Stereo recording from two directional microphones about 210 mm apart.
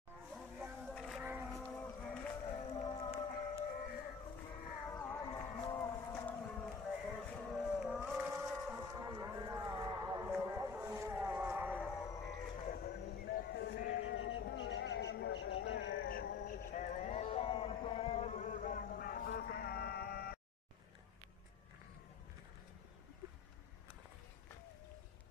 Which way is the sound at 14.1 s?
60° left (ahead or behind).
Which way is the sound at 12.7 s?
45° left (ahead or behind).